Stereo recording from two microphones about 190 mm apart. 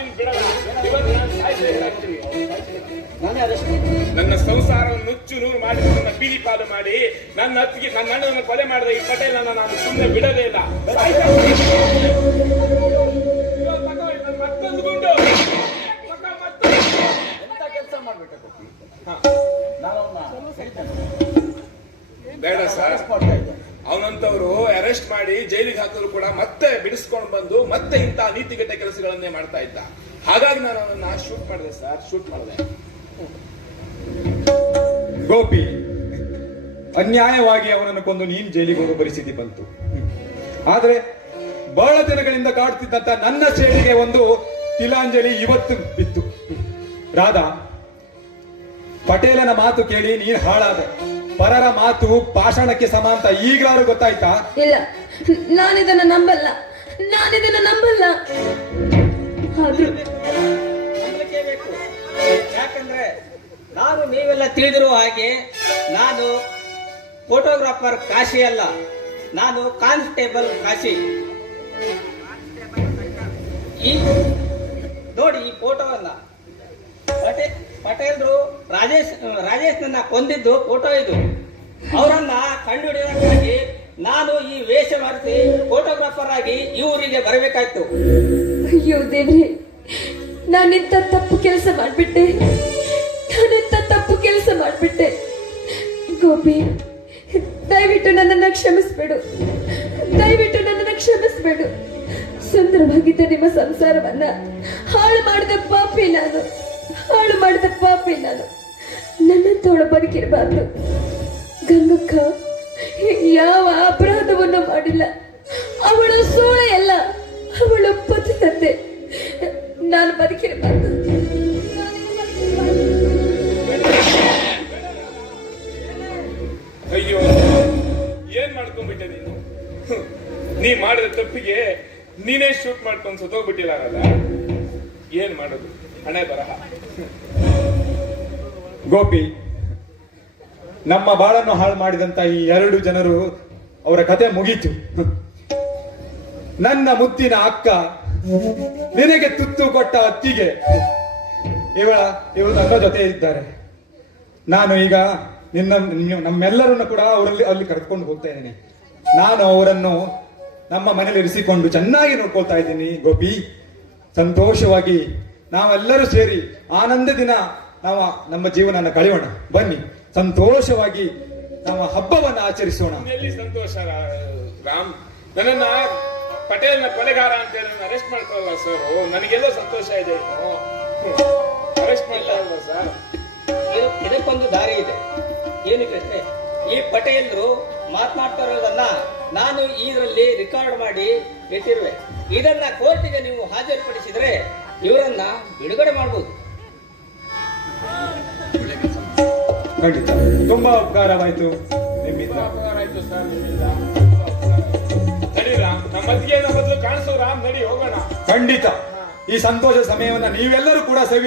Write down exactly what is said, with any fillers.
ನನ್ನ ಸಂಸಾರವನ್ನು ನುಚ್ಚು ನೂರು ಮಾಡಿ ನನ್ನ ಬೀದಿ ಪಾಲು ಮಾಡಿ ನನ್ನ ಅತ್ತಿಗೆ ನನ್ನ ಅಣ್ಣನನ್ನು ಕೊಲೆ ಮಾಡಿದ ಈ ಪಟೇಲನ್ನು ನಾನು ಸುಮ್ಮನೆ ಬಿಡದೇ ಇಲ್ಲ. ಮತ್ತೊಂದು ಗುಂಡು ಎಂತ ಕೆಲಸ ಮಾಡ್ಬೇಕ ಬೇಡ ಸರ್. ಅವನಂತವ್ರು ಅರೆಸ್ಟ್ ಮಾಡಿ ಜೈಲಿಗೆ ಹಾಕಿದ್ರು ಕೂಡ ಮತ್ತೆ ಬಿಡಿಸ್ಕೊಂಡು ಬಂದು ಮತ್ತೆ ಇಂತಹ ನೀತಿಗೆಟ್ಟ ಕೆಲಸಗಳನ್ನೇ ಮಾಡ್ತಾ ಇದ್ದ. ಹಾಗಾಗಿ ನಾನು ಅವನನ್ನ ಶೂಟ್ ಮಾಡಿದೆ ಸರ್, ಶೂಟ್ ಮಾಡಿದೆ. ಗೋಪಿ, ಅನ್ಯಾಯವಾಗಿ ಅವನನ್ನು ಕೊಂದು ನೀನು ಜೈಲಿಗೆ ಹೋಗೋ ಪರಿಸ್ಥಿತಿ ಬಂತು. ಆದ್ರೆ ಬಹಳ ದಿನಗಳಿಂದ ಕಾಡ್ತಿದ್ದಂತ ನನ್ನ ಸೇಡಿಗೆ ಒಂದು ತಿಲಾಂಜಲಿ ಇವತ್ತು ಬಿತ್ತು. ರಾಧಾ, ಪಟೇಲನ ಮಾತು ಕೇಳಿ ನೀನ್ ಹಾಳಾದೆ. ಪರರ ಮಾತು ಪಾಷಾಣಕ್ಕೆ ಸಮ ಅಂತ ಈಗಲಾರು ಗೊತ್ತಾಯ್ತಾ? ಇಲ್ಲ, ನಾನಿದನ್ನ ನಂಬಲ್ಲ, ನಾನಿದನ್ನ ನಂಬಲ್ಲ. ಯಾಕಂದ್ರೆ ನಾನು ನೀವೆಲ್ಲ ತಿಳಿದಿರುವ ಹಾಗೆ ನಾನು ಫೋಟೋಗ್ರಾಫರ್ ಕಾಶಿ ಅಲ್ಲ, ನಾನು ಕಾನ್ಸ್ಟೇಬಲ್ ಕಾಶಿ. ಈ ನೋಡಿ ಈ ಫೋಟೋ ಅಲ್ಲ, ಪಟೇಲ್ ಪಟೇಲ್ರು ರಾಜೇಶ್ ರಾಜೇಶ್ ನನ್ನ ಕೊಂದಿದ್ದು ಫೋಟೋ ಇದು. ಅವರನ್ನ ಕಂಡುಹಿಡಿಯೋದಕ್ಕಾಗಿ ನಾನು ಈ ವೇಷ ಮಾಡಿಸಿ ಫೋಟೋಗ್ರಾಫರ್ ಆಗಿ ಈ ಊರಿಗೆ ಬರಬೇಕಾಯ್ತು. ಅಯ್ಯೋ ದೇವ್ರೆ, ನಾನಿಂತ ತಪ್ಪು ಕೆಲಸ ಮಾಡ್ಬಿಟ್ಟೆ, ನಾನಿಂತ ತಪ್ಪು ಕೆಲಸ ಮಾಡ್ಬಿಟ್ಟೆ. ಗೋಪಿ, ದಯವಿಟ್ಟು ನನ್ನನ್ನು ಕ್ಷಮಿಸ್ಬೇಡು, ದಯವಿಟ್ಟು ನನ್ನನ್ನು ಕ್ಷಮಿಸ್ಬೇಡು. ಸುಂದರವಾಗಿದ್ದ ನಿಮ್ಮ ಸಂಸಾರವನ್ನ ಹಾಳು ಮಾಡಿದ ಪಾಪಿ ನಾನು, ಹಾಳು ಮಾಡಿದ ಪಾಪಿ ನಾನು. ನನ್ನಂತವಳು ಬದುಕಿರಬಾರ್ದು. ಗಂಗಕ್ಕ ಯಾವ ಅಪರಾಧವನ್ನು ಮಾಡಿಲ್ಲ, ಅವಳು ಸೋಳೆ ಅಲ್ಲ, ಅವಳು ಪತಿತೆ. ನಾನು ಬದುಕಿರಬಾರ್ದು. ಅಯ್ಯೋ, ಏನ್ ಮಾಡ್ಕೊಂಡ್ಬಿಟ್ಟೆ ನೀನು? ನೀ ಮಾಡಿದ ತಪ್ಪಿಗೆ ನೀನೇ ಶೂಟ್ ಮಾಡ್ಕೊಂಡು ಸತ್ತೋಗ್ಬಿಟ್ಟಿಲ್ಲ. ಏನ್ ಮಾಡೋದು, ಹಣೆ ಬರಹ. ಗೋಪಿ, ನಮ್ಮ ಬಾಳನ್ನು ಹಾಳು ಮಾಡಿದಂತ ಈ ಎರಡು ಜನರು ಅವರ ಕತೆ ಮುಗೀತು. ನನ್ನ ಮುತ್ತಿನ ಅಕ್ಕ, ನಿನಗೆ ತುತ್ತು ಕೊಟ್ಟ ಅತ್ತಿಗೆ ಇವಳ ಇವರು ನನ್ನ ಜೊತೆ ಇದ್ದಾರೆ. ನಾನು ಈಗ ನಿನ್ನ ನಮ್ಮೆಲ್ಲರನ್ನು ಕೂಡ ಅವರಲ್ಲಿ ಅಲ್ಲಿ ಕರೆದುಕೊಂಡು ಹೋಗ್ತಾ ಇದ್ದೇನೆ. ನಾನು ಅವರನ್ನು ನಮ್ಮ ಮನೇಲಿ ಇರಿಸಿಕೊಂಡು ಚೆನ್ನಾಗಿ ನೋಡ್ಕೊಳ್ತಾ ಇದ್ದೀನಿ. ಗೋಪಿ, ಸಂತೋಷವಾಗಿ ನಾವೆಲ್ಲರೂ ಸೇರಿ ಆನಂದ ದಿನ ನಾವು ನಮ್ಮ ಜೀವನ ಕಳೆಯೋಣ. ಬನ್ನಿ, ಸಂತೋಷವಾಗಿ ನಮ್ಮ ಹಬ್ಬವನ್ನು ಆಚರಿಸೋಣ. ಎಲ್ಲಿ ಸಂತೋಷ ರಾಮ್? ನನ್ನನ್ನ ಪಟೇಲ್ನ ಕೊಲೆಗಾರ ಅಂತ ಹೇಳಿ ಅರೆಸ್ಟ್ ಮಾಡ್ತಾರಲ್ಲ ಸರ್, ನನಗೆಲ್ಲೋ ಸಂತೋಷ ಇದೆ. ಅರೆಸ್ಟ್ ಮಾಡ್ತಾರಲ್ಲ ಸರ್, ಇದಕ್ಕೊಂದು ದಾರಿ ಇದೆ. ಏನಕ್ಕೆ ಈ ಪಟೇಲ್ರು ಮಾತನಾಡ್ತಾ ಇರೋದನ್ನ ನಾನು ಇದರಲ್ಲಿ ರೆಕಾರ್ಡ್ ಮಾಡಿ ಇಟ್ಟಿರುವೆ. ಇದನ್ನ ಕೋರ್ಟಿಗೆ ನೀವು ಹಾಜರುಪಡಿಸಿದ್ರೆ ಇವರನ್ನ ಬಿಡುಗಡೆ ಮಾಡಬಹುದು. ಖಂಡಿತ, ತುಂಬಾ ಉಪಕಾರವಾಯ್ತು ನಿಮ್ಮಿಂದ. ಉಪಕಾರವಾಯ್ತು ಸರ್ ನಿಮ್ಮಿಂದ. ನಡೀರಾ, ನಮ್ಮ ಮಧ್ಯೆ ಮೊದಲು ಕಾಣಿಸೋ ರಾಮ್, ನಡಿ ಹೋಗೋಣ. ಖಂಡಿತ, ಈ ಸಂತೋಷ ಸಮಯವನ್ನ ನೀವೆಲ್ಲರೂ ಕೂಡ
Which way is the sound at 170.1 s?
55° left (ahead or behind).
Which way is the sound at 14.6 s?
55° left (ahead or behind).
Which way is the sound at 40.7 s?
55° left (ahead or behind).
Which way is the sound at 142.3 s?
55° left (ahead or behind).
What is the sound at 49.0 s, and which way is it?
A man's voice, 55° left (ahead or behind).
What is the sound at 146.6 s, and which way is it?
A man's voice, 55° left (ahead or behind).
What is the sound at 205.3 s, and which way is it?
Speech, 55° left (ahead or behind).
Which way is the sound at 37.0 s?
55° left (ahead or behind).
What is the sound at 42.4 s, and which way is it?
A man's voice, 55° left (ahead or behind).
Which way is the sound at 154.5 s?
55° left (ahead or behind).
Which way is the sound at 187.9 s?
55° left (ahead or behind).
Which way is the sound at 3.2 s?
55° left (ahead or behind).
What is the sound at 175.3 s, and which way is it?
A man's voice, 55° left (ahead or behind).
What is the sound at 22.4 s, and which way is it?
A man's voice, 55° left (ahead or behind).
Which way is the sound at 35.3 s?
55° left (ahead or behind).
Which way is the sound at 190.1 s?
55° left (ahead or behind).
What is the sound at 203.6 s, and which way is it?
Music, 55° left (ahead or behind).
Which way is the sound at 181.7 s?
55° left (ahead or behind).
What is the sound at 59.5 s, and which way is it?
Music, 55° left (ahead or behind).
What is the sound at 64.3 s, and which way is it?
A man's voice, 55° left (ahead or behind).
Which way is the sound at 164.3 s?
55° left (ahead or behind).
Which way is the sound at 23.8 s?
55° left (ahead or behind).